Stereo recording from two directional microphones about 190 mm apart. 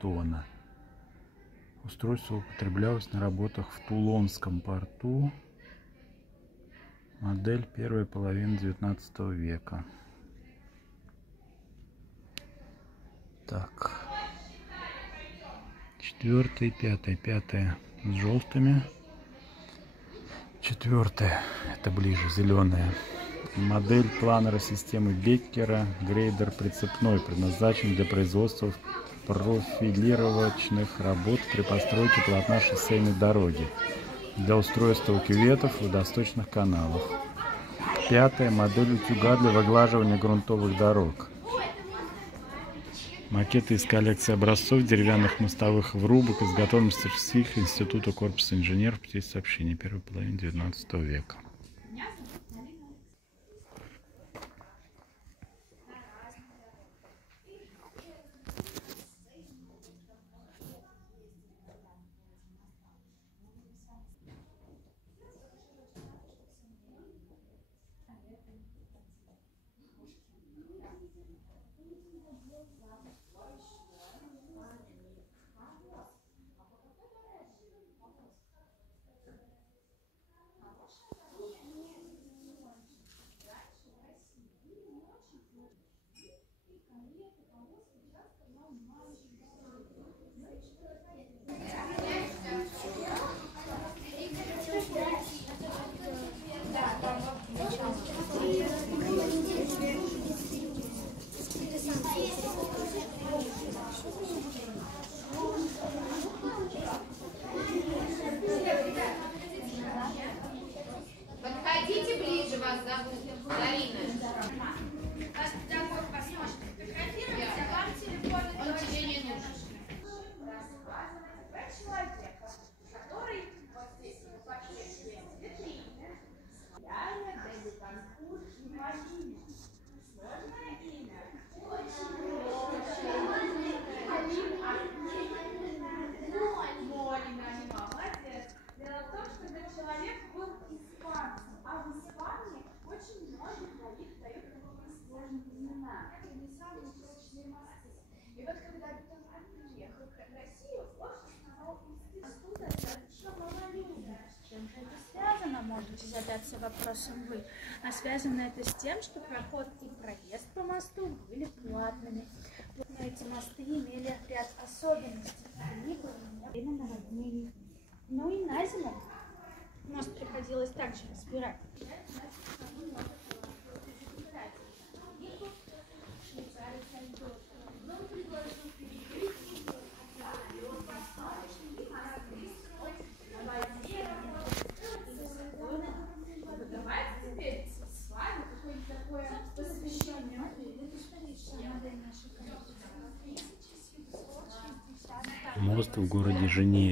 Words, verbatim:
тонна. Устройство употреблялось на работах в Тулонском порту. Модель первой половины девятнадцатого века. Так. Четвертая и пятая. Пятая с желтыми. Четвертая, это ближе, зеленая. Модель планера системы Беккера. Грейдер прицепной, предназначен для производства профилировочных работ при постройке полотна шоссейной дороги, для устройства кюветов и водосточных каналов. Пятая, модель утюга для выглаживания грунтовых дорог. Макеты из коллекции образцов деревянных мостовых врубок, изготовленных в мастерских Института корпуса инженеров путей сообщения первой половины девятнадцатого века. Подходите ближе, вас зовут Зарина. Вас такой посмотрите, фотографируйте, а вам телефон он тебе не нужен. Рассказывать про человека, который вот здесь в пакете витрины. Яна Дебютанкур Иванина. Сложное имя? Очень Молина, молодец. Дело в том, что этот человек был испанцем, а в Испании очень многие других дают такие сложные имена. Это не самые прочные мосты. И вот когда Бетанкур приехал в Россию, он основал институт Шамалалюда. С чем же это связано, можете задаться вопросом вы. А связано это с тем, что проход и проезд по мосту были платными. Но эти мосты имели ряд особенностей. Либо время наводнений. Ну и на зиму мост приходилось также разбирать. Давайте теперь с вами какое-нибудь такое посвящение. Мост в городе Женеве.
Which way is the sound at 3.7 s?
10° right (ahead or behind).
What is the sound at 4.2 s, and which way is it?
Speech, 20° left (ahead or behind).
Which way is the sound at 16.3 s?
Centre (ahead or behind).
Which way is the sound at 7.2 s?
20° left (ahead or behind).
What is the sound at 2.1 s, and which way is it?
Speech, 25° left (ahead or behind).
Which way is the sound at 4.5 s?
Centre (ahead or behind).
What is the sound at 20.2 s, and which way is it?
Speech, 25° left (ahead or behind).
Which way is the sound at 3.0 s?
10° left (ahead or behind).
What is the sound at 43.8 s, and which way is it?
Speech, 35° left (ahead or behind).